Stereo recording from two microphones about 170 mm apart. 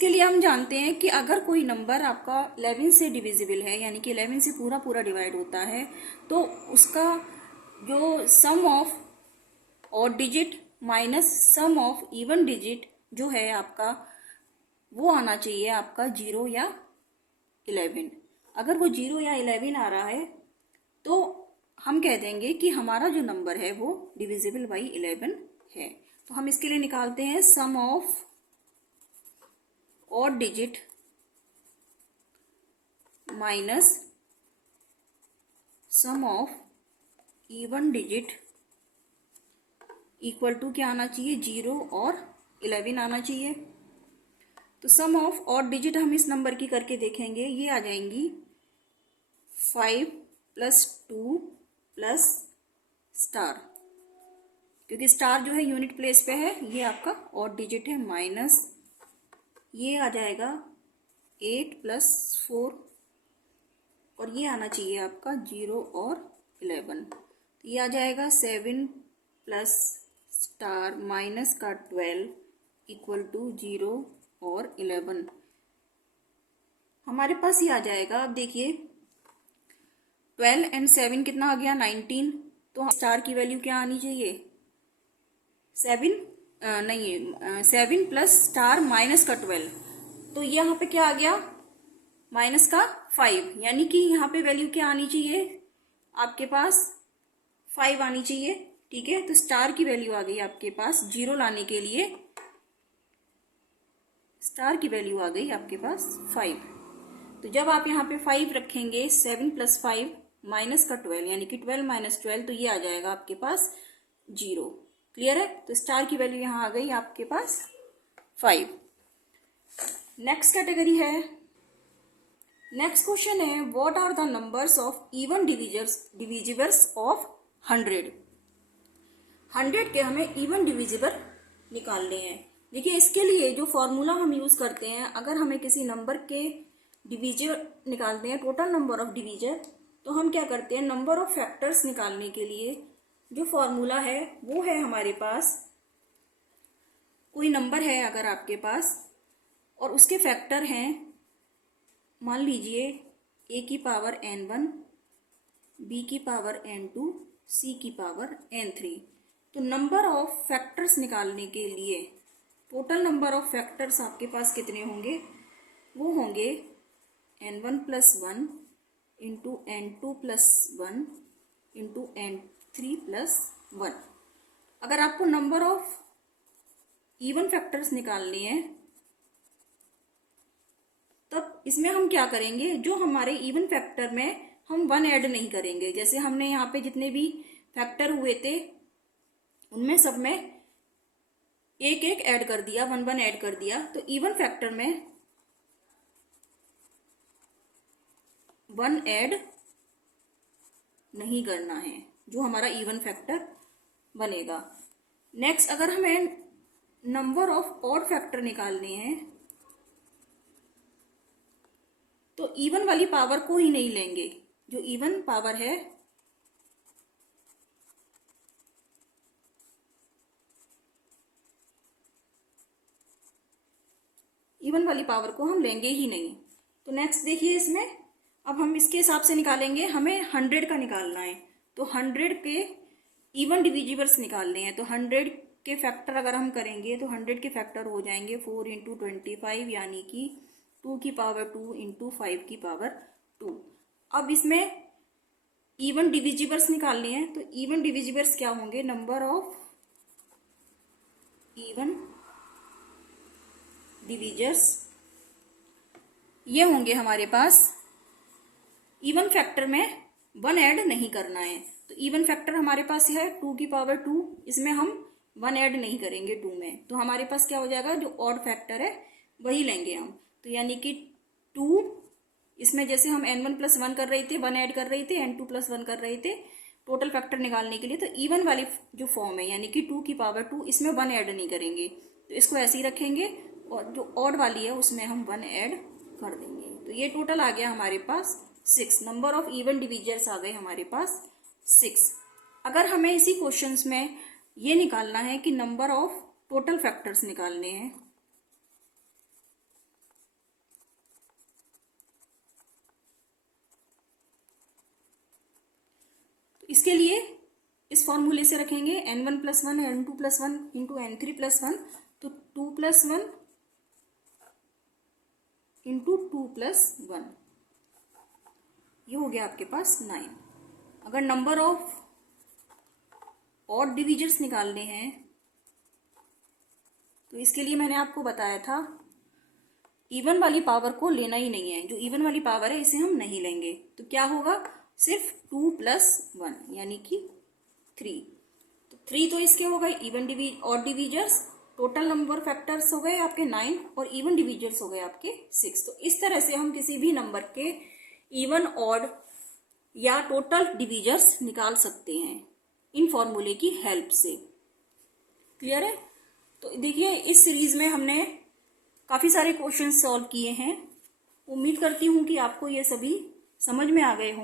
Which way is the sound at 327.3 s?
40° right (ahead or behind).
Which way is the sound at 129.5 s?
15° right (ahead or behind).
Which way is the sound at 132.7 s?
20° right (ahead or behind).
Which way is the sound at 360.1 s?
35° right (ahead or behind).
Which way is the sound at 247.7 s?
50° right (ahead or behind).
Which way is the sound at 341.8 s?
35° right (ahead or behind).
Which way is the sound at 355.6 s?
20° right (ahead or behind).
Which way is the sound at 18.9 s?
60° right (ahead or behind).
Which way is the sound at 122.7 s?
30° right (ahead or behind).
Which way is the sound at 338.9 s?
35° right (ahead or behind).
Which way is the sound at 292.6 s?
40° right (ahead or behind).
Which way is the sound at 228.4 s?
45° right (ahead or behind).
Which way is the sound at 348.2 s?
10° right (ahead or behind).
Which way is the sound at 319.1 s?
45° right (ahead or behind).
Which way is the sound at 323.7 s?
50° right (ahead or behind).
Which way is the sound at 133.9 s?
35° right (ahead or behind).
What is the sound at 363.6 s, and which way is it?
A woman's voice, 40° right (ahead or behind).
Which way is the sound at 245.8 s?
40° right (ahead or behind).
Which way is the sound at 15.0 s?
45° right (ahead or behind).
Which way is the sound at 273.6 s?
45° right (ahead or behind).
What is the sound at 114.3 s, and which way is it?
A woman's voice, 30° right (ahead or behind).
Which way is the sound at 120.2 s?
20° right (ahead or behind).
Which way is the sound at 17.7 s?
40° right (ahead or behind).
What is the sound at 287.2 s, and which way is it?
A woman's voice, 45° right (ahead or behind).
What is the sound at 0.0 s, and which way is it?
A woman's voice, 45° right (ahead or behind).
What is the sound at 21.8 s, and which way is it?
A woman's voice, 50° right (ahead or behind).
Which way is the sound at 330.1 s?
40° right (ahead or behind).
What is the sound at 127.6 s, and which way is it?
A woman's voice, 40° right (ahead or behind).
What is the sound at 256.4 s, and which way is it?
A woman's voice, 55° right (ahead or behind).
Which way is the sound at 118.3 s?
35° right (ahead or behind).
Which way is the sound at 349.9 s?
15° right (ahead or behind).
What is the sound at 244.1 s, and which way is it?
A woman's voice, 40° right (ahead or behind).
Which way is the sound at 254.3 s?
50° right (ahead or behind).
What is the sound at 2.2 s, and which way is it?
A woman's voice, 35° right (ahead or behind).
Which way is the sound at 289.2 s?
35° right (ahead or behind).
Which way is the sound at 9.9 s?
50° right (ahead or behind).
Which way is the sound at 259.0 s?
45° right (ahead or behind).